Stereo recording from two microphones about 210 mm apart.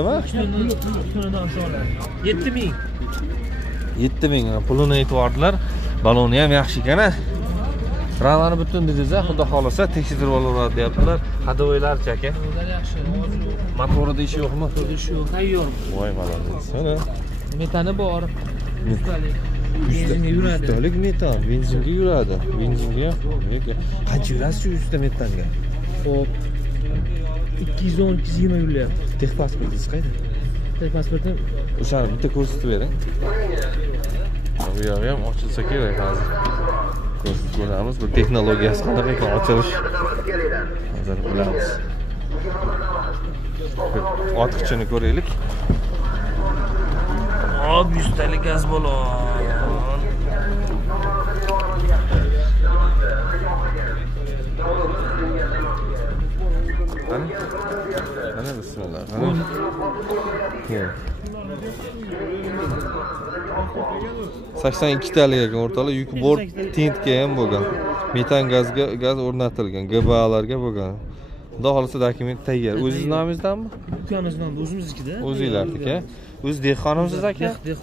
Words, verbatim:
yetti ming. yetti ming pulini aytibdilar. Baloni ham yaxshi ekan-a. Ramani butun dedingiz, xudo xolasa tekshirib olaveradi deyaptilar. Hadovoylarchi aka. Yaxshi. Motorida ish yo'qmi? Ish yo'q, tayyor. Voy, malolasiz. Mana metani bor. Ustalik. Benzinga yuradi. Ustalik metan, benzinga yuradi. Benzinga yo'q. Qancha yurasiz shu usta metanga? Xo'p. ikki yuz o'n ikki yuz yigirma yurilyapti. Texpasportingiz qayda? Texpasportim o'shani bitta ko'rsatib bering. Bu yo'q ham ochilsa kerak hozir. Ko'rsatib ko'ramiz. Bu texnologiyasi qanaqa ekan ochilish. Hozir bilamiz. Otqichini ko'raylik. Hop, yuz talik gaz balon. Ana bismillah. Ana. sakson ikki talik ekan o'rtalar, yuk bort tintga ham bo'lgan. Metan gazga gaz o'rnatilgan, G B A'larga bo'lgan. Xudo xolasa dokument tayyor. O'zingiz nomingizdanmi? Ukamizdan, o'zimiznikida. O'zingizlarniki. O'z dehqonimsiz aka?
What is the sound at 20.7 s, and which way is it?
Speech, 45° left (ahead or behind).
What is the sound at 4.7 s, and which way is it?
Speech, 10° left (ahead or behind).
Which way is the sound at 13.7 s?
5° right (ahead or behind).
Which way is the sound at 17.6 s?
30° right (ahead or behind).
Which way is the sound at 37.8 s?
10° right (ahead or behind).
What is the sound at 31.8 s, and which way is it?
Speech, 30° left (ahead or behind).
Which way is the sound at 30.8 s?
65° left (ahead or behind).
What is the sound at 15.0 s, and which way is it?
Speech, 50° right (ahead or behind).